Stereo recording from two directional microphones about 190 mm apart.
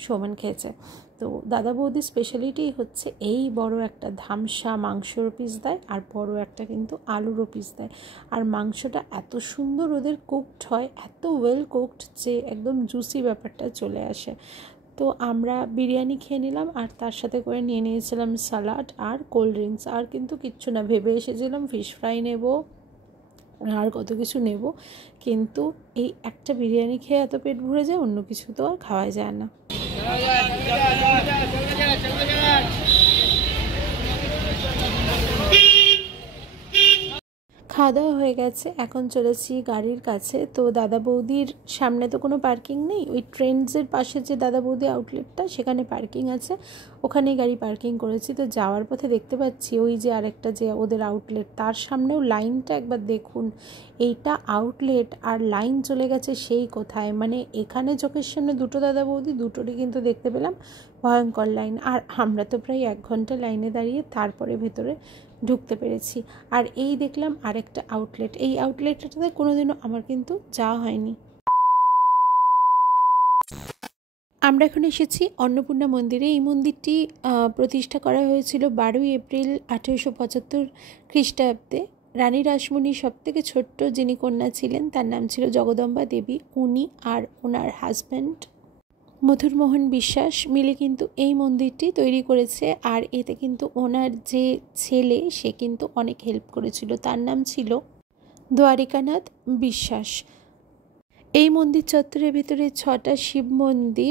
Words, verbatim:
সৌমেন খেয়েছে। তো দাদা বৌদির স্পেশালিটি হচ্ছে এই বড় একটা ধামসা মাংসর পিস দেয় আর বড় একটা কিন্তু আলুরও পিস দেয়। আর মাংসটা এত সুন্দর ওদের কুকড হয়, এত ওয়েল কুকড যে একদম জুসি ব্যাপারটা চলে আসে। তো আমরা বিরিয়ানি খেয়ে নিলাম আর তার সাথে করে নিয়ে নিয়েছিলাম স্যালাড আর কোল্ড ড্রিঙ্কস। আর কিন্তু কিচ্ছু না, ভেবে এসেছিলাম ফিশ ফ্রাই নেব আর কত কিছু নেব, কিন্তু এই একটা বিরিয়ানি খেয়ে এত পেট ভরে যায়, অন্য কিছু তো আর খাওয়া যায় না। খাওয়া দাওয়া হয়ে গেছে, এখন চলেছি গাড়ির কাছে। তো দাদা বৌদির সামনে তো কোনো পার্কিং নেই, ওই ট্রেন্ডসের পাশে যে দাদা বৌদি আউটলেটটা সেখানে পার্কিং আছে, ওখানেই গাড়ি পার্কিং করেছি। তো যাওয়ার পথে দেখতে পাচ্ছি ওই যে আরেকটা যে ওদের আউটলেট, তার সামনেও লাইনটা একবার দেখুন। এইটা আউটলেট আর লাইন চলে গেছে সেই কোথায়, মানে এখানে চোখের সামনে দুটো দাদা বৌদি, দুটোরই কিন্তু দেখতে পেলাম ভয়ঙ্কর লাইন। আর আমরা তো প্রায় এক ঘন্টা লাইনে দাঁড়িয়ে তারপরে ভেতরে ঢুকতে পেরেছি। আর এই দেখলাম আরেকটা আউটলেট, এই আউটলেটটাতে কোনোদিনও আমার কিন্তু যাওয়া হয়নি। আমরা এখন এসেছি অন্নপূর্ণা মন্দিরে। এই মন্দিরটি প্রতিষ্ঠা করা হয়েছিল বারোই এপ্রিল আঠেরোশো পঁচাত্তর খ্রিস্টাব্দে। রানী রাসমণির সব থেকে ছোট্ট যিনি কন্যা ছিলেন তার নাম ছিল জগদম্বা দেবী, উনি আর ওনার হাজব্যান্ড মধুরমোহন বিশ্বাস মিলে কিন্তু এই মন্দিরটি তৈরি করেছে। আর এতে কিন্তু ওনার যে ছেলে সে কিন্তু অনেক হেল্প করেছিল, তার নাম ছিল দ্বারিকানাথ বিশ্বাস। এই মন্দির চত্বরের ভিতরে ছটা শিব মন্দির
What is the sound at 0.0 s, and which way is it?
A woman's voice, 25° right (ahead or behind).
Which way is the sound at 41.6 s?
30° right (ahead or behind).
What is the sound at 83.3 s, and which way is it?
A woman's voice, 40° right (ahead or behind).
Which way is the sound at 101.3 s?
50° right (ahead or behind).